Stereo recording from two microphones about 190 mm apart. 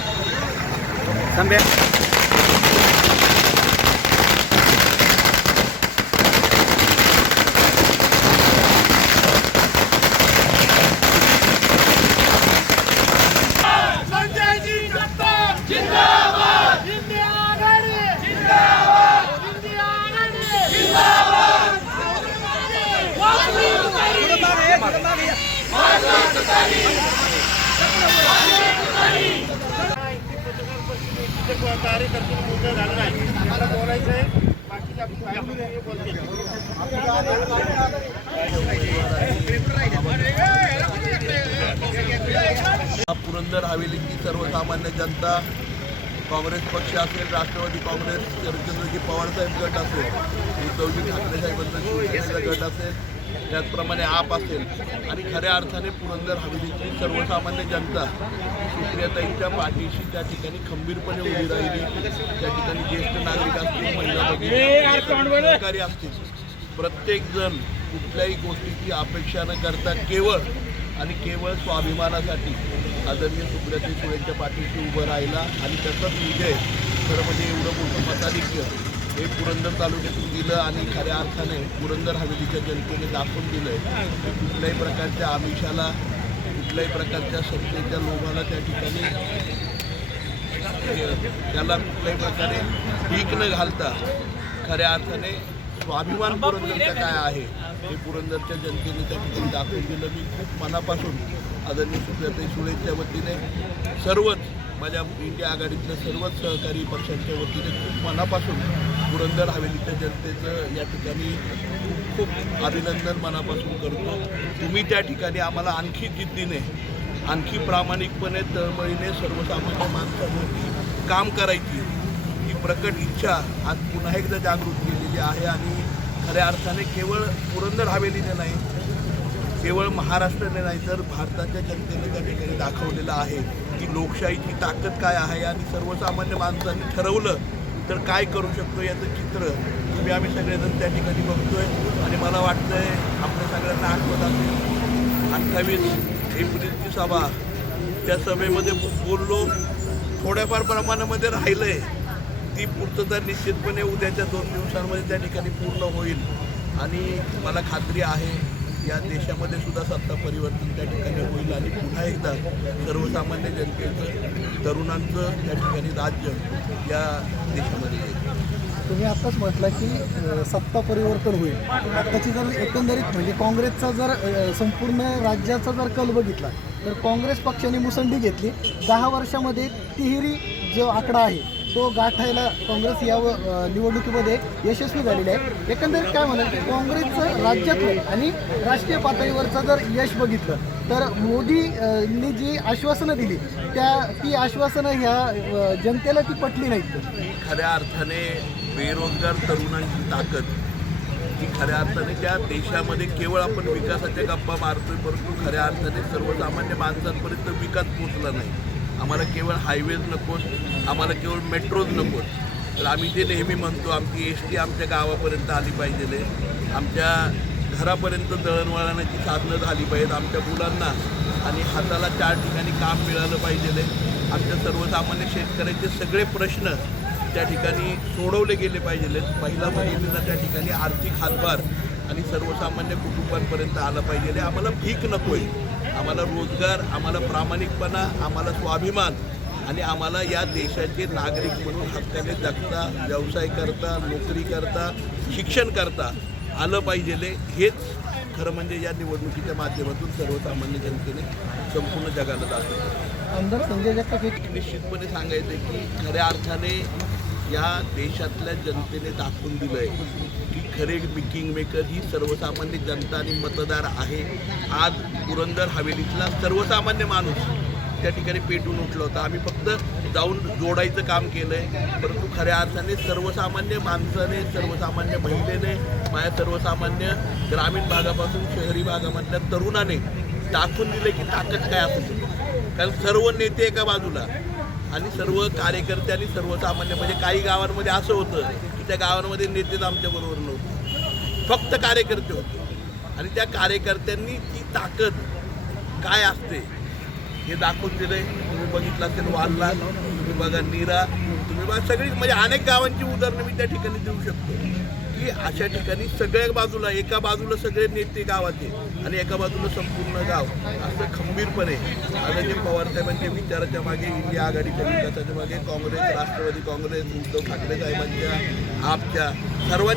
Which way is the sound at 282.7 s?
Centre (ahead or behind).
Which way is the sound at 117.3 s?
Centre (ahead or behind).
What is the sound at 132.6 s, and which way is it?
Speech, centre (ahead or behind).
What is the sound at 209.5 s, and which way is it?
Speech, 5° left (ahead or behind).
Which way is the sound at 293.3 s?
Centre (ahead or behind).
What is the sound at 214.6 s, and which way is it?
Speech, centre (ahead or behind).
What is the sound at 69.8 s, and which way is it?
Speech, centre (ahead or behind).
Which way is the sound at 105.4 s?
10° right (ahead or behind).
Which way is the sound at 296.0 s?
Centre (ahead or behind).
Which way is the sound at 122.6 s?
Centre (ahead or behind).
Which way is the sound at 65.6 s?
10° right (ahead or behind).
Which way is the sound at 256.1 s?
5° left (ahead or behind).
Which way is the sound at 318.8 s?
Centre (ahead or behind).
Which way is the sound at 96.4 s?
30° right (ahead or behind).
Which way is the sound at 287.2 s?
Centre (ahead or behind).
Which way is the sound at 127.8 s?
5° right (ahead or behind).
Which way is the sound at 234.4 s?
Centre (ahead or behind).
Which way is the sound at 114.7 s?
Centre (ahead or behind).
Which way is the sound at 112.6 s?
5° right (ahead or behind).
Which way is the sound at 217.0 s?
Centre (ahead or behind).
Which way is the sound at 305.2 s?
Centre (ahead or behind).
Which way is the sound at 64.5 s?
55° right (ahead or behind).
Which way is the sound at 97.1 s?
10° right (ahead or behind).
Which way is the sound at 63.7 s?
40° right (ahead or behind).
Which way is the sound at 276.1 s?
Centre (ahead or behind).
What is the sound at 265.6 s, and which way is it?
Speech, centre (ahead or behind).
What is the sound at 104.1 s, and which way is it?
A man's voice, 5° right (ahead or behind).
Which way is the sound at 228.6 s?
Centre (ahead or behind).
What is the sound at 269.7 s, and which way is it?
Speech, centre (ahead or behind).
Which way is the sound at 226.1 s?
Centre (ahead or behind).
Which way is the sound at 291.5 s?
Centre (ahead or behind).